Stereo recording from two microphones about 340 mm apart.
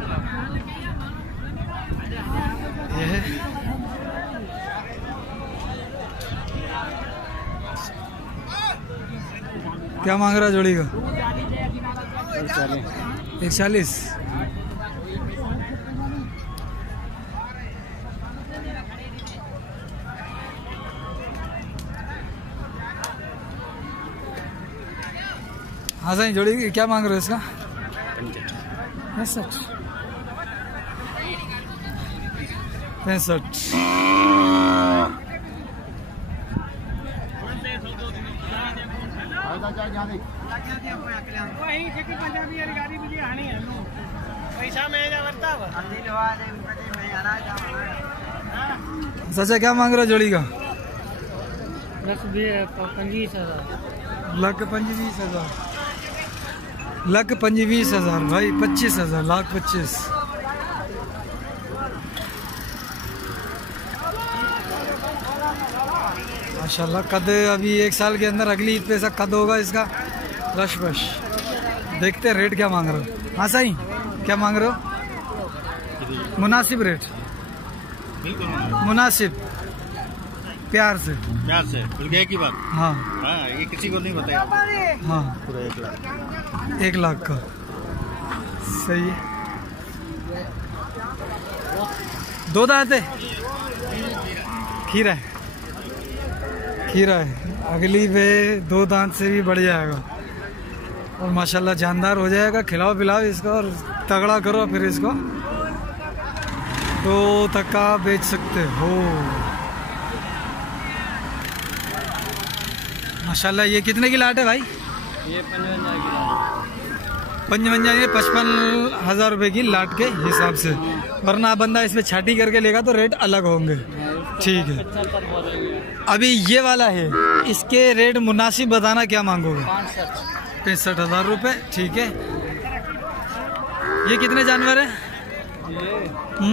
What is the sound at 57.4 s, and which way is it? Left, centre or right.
Speech, centre.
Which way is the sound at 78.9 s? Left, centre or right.
Centre.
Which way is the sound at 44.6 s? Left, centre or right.
Right.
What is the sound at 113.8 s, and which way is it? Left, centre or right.
A man's voice, centre.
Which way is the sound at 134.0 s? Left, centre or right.
Centre.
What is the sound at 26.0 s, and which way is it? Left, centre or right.
A man's voice, centre.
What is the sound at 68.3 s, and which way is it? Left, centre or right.
Speech, centre.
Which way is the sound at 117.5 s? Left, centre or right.
Centre.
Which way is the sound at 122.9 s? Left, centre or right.
Left.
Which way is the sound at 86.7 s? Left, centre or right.
Centre.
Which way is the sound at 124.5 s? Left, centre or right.
Centre.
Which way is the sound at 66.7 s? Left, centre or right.
Centre.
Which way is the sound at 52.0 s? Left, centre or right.
Right.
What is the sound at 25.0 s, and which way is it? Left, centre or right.
Vehicle, right.